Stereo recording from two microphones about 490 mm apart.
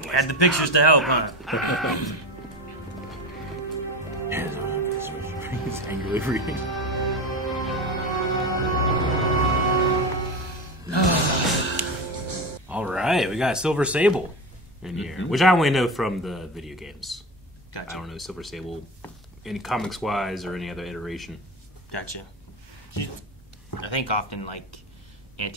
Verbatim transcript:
Had the pictures to help, huh? He's angrily reading. All right, we got Silver Sable in here, mm-hmm. which I only know from the video games. Gotcha. I don't know Silver Sable any comics-wise or any other iteration. Gotcha. I think often like anti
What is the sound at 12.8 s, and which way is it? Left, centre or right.
Speech, centre.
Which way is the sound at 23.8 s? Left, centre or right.
Left.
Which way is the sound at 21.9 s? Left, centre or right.
Left.